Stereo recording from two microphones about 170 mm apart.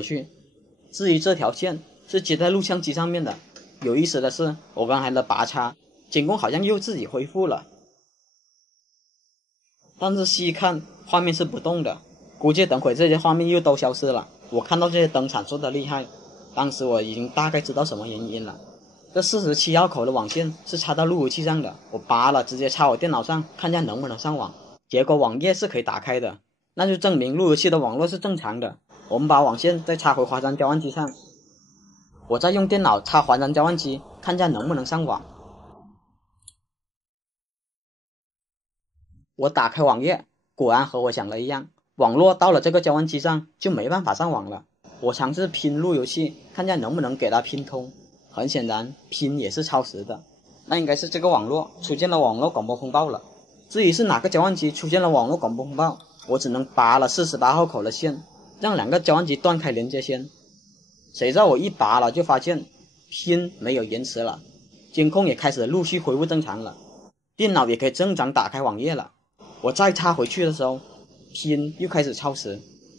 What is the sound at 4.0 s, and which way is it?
A man's voice, 20° left (ahead or behind).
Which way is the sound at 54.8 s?
20° left (ahead or behind).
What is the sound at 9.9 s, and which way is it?
A man's voice, 25° left (ahead or behind).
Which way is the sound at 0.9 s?
15° left (ahead or behind).